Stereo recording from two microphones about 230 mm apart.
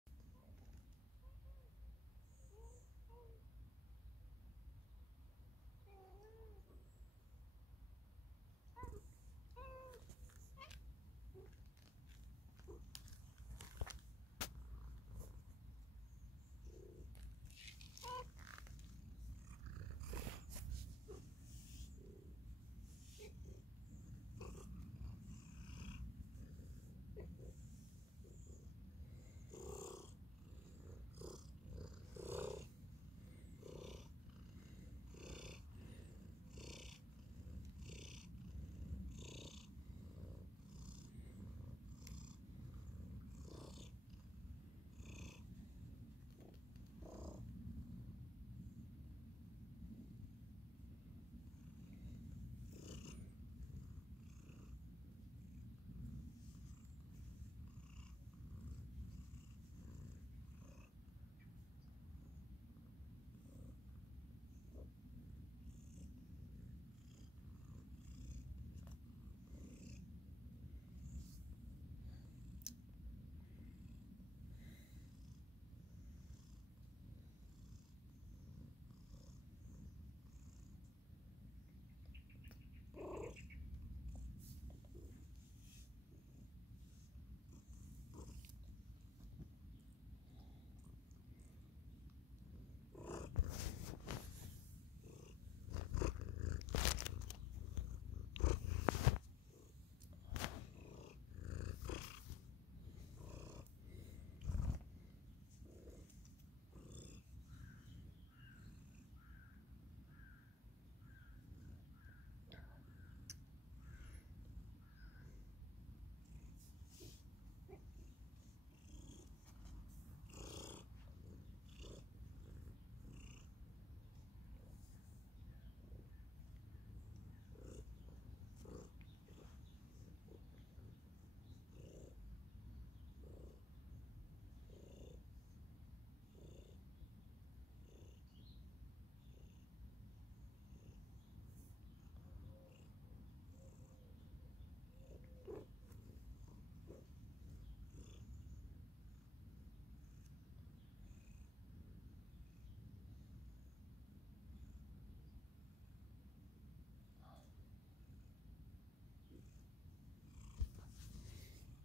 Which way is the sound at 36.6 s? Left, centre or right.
Centre.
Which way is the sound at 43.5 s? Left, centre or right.
Centre.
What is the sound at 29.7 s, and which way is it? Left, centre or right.
Purr, centre.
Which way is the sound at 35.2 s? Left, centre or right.
Centre.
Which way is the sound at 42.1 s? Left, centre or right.
Centre.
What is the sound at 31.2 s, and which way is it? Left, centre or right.
Purr, centre.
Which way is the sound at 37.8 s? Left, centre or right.
Centre.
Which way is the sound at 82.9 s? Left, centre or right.
Centre.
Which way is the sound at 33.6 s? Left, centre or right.
Centre.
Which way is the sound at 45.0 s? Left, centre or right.
Centre.